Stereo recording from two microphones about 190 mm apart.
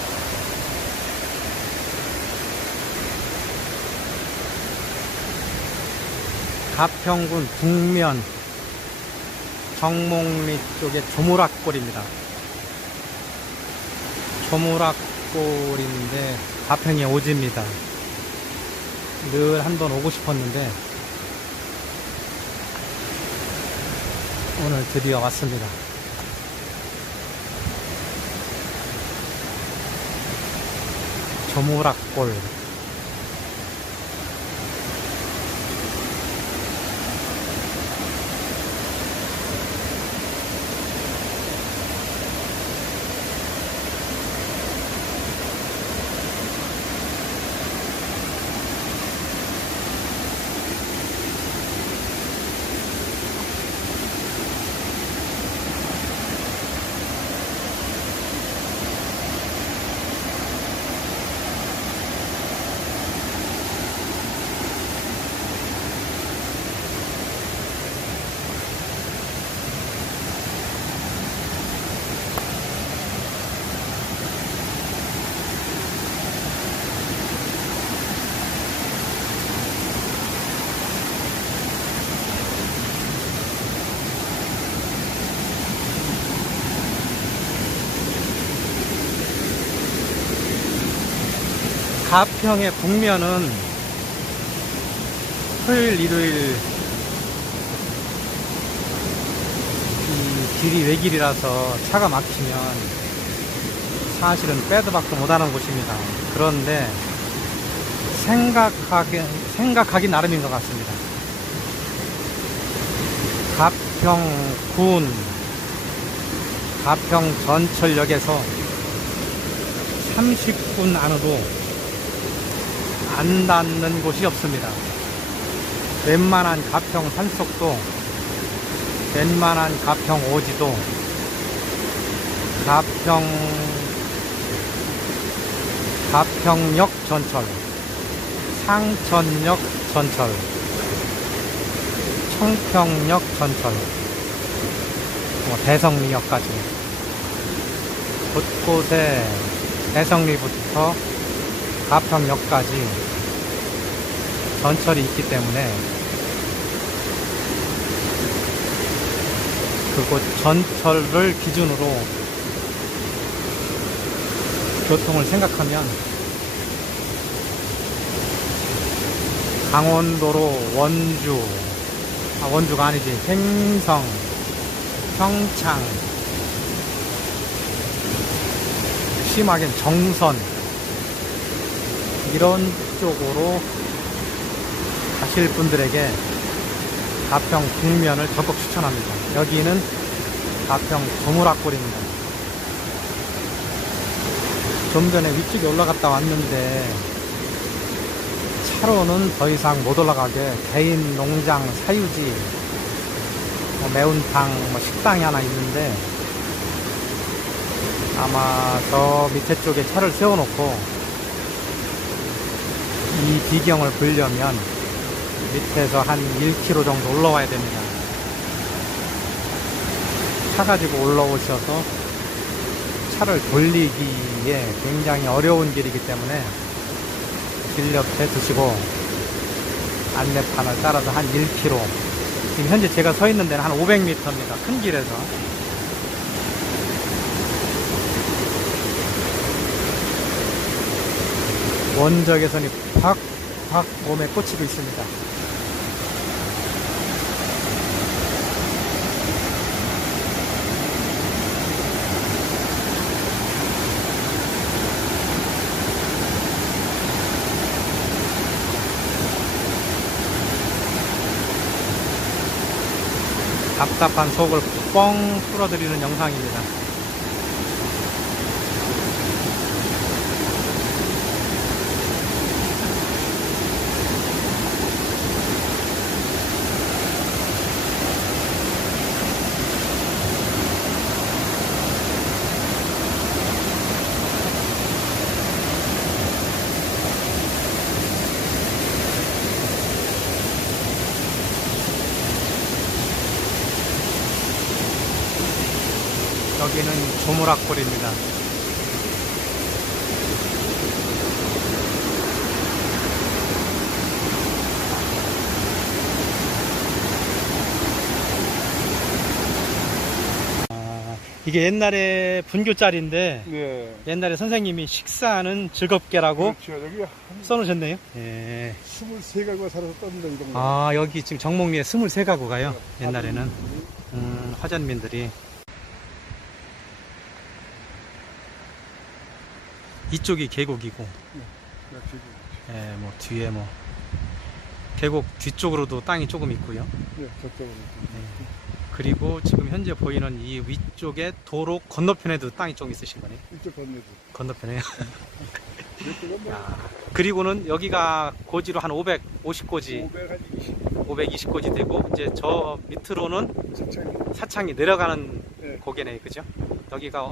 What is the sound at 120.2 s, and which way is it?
Speech, 60° right (ahead or behind).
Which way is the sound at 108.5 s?
5° left (ahead or behind).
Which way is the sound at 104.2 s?
15° left (ahead or behind).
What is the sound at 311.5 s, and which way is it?
Speech, centre (ahead or behind).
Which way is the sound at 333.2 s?
Centre (ahead or behind).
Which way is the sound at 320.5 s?
5° left (ahead or behind).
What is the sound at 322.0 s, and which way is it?
Speech, 15° right (ahead or behind).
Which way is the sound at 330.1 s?
Centre (ahead or behind).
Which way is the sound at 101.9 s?
15° left (ahead or behind).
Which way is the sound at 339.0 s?
5° right (ahead or behind).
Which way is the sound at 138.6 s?
5° left (ahead or behind).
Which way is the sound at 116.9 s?
5° left (ahead or behind).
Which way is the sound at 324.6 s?
5° right (ahead or behind).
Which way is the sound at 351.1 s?
Centre (ahead or behind).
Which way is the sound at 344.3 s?
5° right (ahead or behind).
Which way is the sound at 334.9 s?
5° right (ahead or behind).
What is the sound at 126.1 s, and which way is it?
Speech, 10° left (ahead or behind).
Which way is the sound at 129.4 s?
5° left (ahead or behind).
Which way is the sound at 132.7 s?
5° left (ahead or behind).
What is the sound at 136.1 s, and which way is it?
Speech, 5° left (ahead or behind).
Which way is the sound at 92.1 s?
Centre (ahead or behind).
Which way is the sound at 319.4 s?
45° right (ahead or behind).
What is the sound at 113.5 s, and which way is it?
Speech, 10° right (ahead or behind).